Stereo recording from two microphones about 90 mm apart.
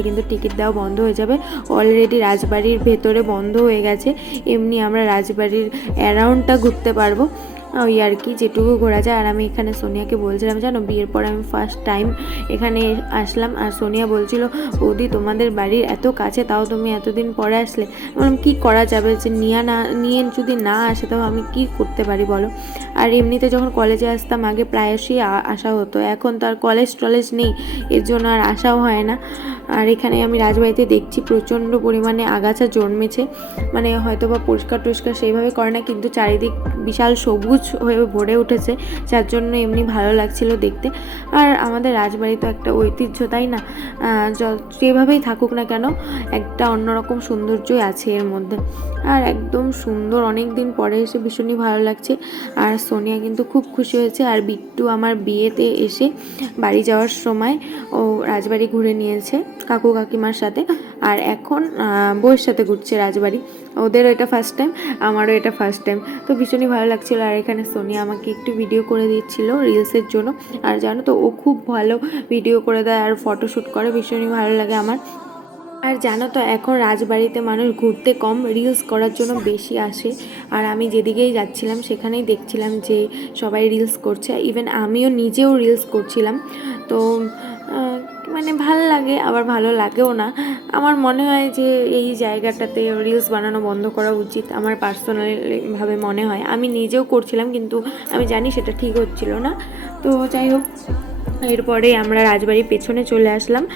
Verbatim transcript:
কিন্তু টিকিট দেওয়া বন্ধ হয়ে যাবে। অলরেডি রাজবাড়ির ভেতরে বন্ধ হয়ে গেছে, এমনি আমরা রাজবাড়ির অ্যারাউন্ডটা ঘুরতে পারবো, ওই আর কি যেটুকু ঘোরা যায়। আর আমি এখানে সোনিয়াকে বলছিলাম জানো বিয়ের পর আমি ফার্স্ট টাইম এখানে আসলাম, আর সোনিয়া বলছিল বৌদি তোমাদের বাড়ির এত কাছে তাও তুমি এতদিন পরে আসলে। বললাম কী করা যাবে, যে নিয়ে না নিয়ে যদি না আসে তাও আমি কি করতে পারি বলো। আর এমনিতে যখন কলেজে আসতাম আগে প্রায়শই আসা হতো, এখন তো আর কলেজ টলেজ নেই, এর জন্য আর আসাও হয় না। আর এখানে আমি রাজবাড়িতে দেখছি প্রচণ্ড পরিমাণে আগাছা জন্মেছে, মানে হয়তো বা পরিষ্কার টরিষ্কার সেইভাবে করে না, কিন্তু চারিদিক বিশাল সবুজ হয়ে ভরে উঠেছে, যার জন্য এমনি ভালো লাগছিল দেখতে। আর আমাদের রাজবাড়ি তো একটা ঐতিহ্য, তাই না, যেভাবেই থাকুক না কেন একটা অন্যরকম সৌন্দর্যই আছে এর মধ্যে। আর একদম সুন্দর, অনেক দিন পরে এসে ভীষণই ভালো লাগছে। আর সোনিয়া কিন্তু খুব খুশি হয়েছে। আর বিট্টু আমার বিয়েতে এসে বাড়ি যাওয়ার সময় ও রাজবাড়ি ঘুরে নিয়েছে কাকু কাকিমার সাথে, আর এখন বউয়ের সাথে ঘুরছে রাজবাড়ি। ওদেরও এটা ফার্স্ট টাইম, আমারও এটা ফার্স্ট টাইম, তো ভীষণই ভালো লাগছিলো। আর এখানে সোনিয়া আমাকে একটু ভিডিও করে দিচ্ছিল রিলসের জন্য, আর জানো তো ও খুব ভালো ভিডিও করে দেয় আর ফটোশ্যুট করে, ভীষণই ভালো লাগে আমার। আর জানো তো এখন রাজবাড়িতে মানুষ ঘুরতে কম, রিলস করার জন্য বেশি আসে। আর আমি যেদিকেই যাচ্ছিলাম সেখানেই দেখছিলাম যে সবাই রিলস করছে, ইভেন আমিও নিজেও রিলস করছিলাম। তো মানে ভালো লাগে, আবার ভালো লাগেও না। আমার মনে হয় যে এই জায়গাটাতে রিলস বানানো বন্ধ করা উচিত, আমার পার্সোনালিভাবে মনে হয়। আমি নিজেও করছিলাম কিন্তু আমি জানি সেটা ঠিক হচ্ছিল না। তো যাই হোক, এরপরে আমরা রাজবাড়ির পেছনে চলে আসলাম।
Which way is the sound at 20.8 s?
40° right (ahead or behind).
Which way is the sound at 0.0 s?
30° right (ahead or behind).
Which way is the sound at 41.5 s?
30° right (ahead or behind).